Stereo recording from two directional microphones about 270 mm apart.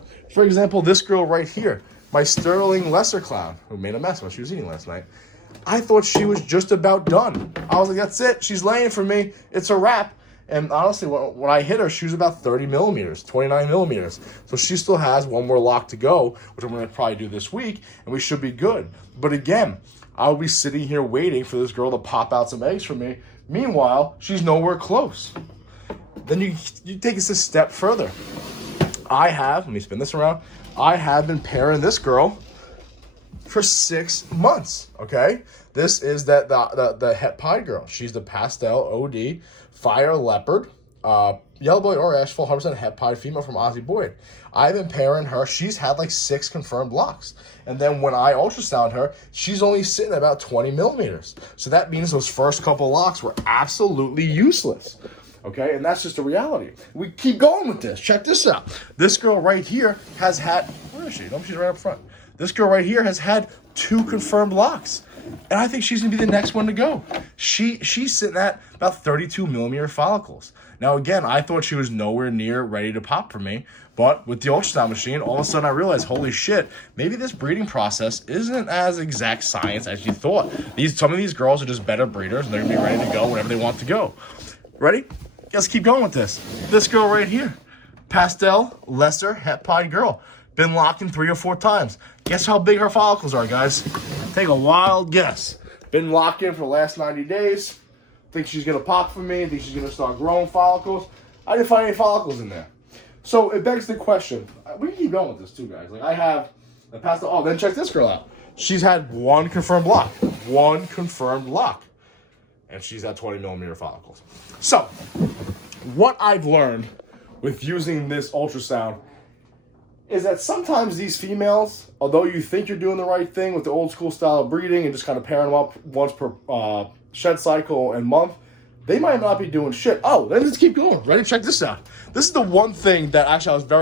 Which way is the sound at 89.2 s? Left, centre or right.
Centre.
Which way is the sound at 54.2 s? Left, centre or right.
Left.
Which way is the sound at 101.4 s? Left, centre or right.
Centre.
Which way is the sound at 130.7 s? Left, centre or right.
Right.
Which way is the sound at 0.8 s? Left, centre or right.
Centre.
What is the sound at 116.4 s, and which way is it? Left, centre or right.
Speech, left.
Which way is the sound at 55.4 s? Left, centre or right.
Centre.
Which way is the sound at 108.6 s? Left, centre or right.
Centre.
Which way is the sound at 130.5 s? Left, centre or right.
Centre.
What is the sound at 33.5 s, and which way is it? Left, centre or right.
Speech, centre.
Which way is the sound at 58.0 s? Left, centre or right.
Right.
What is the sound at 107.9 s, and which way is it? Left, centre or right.
Speech, left.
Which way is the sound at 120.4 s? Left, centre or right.
Centre.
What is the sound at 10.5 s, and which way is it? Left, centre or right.
Speech, centre.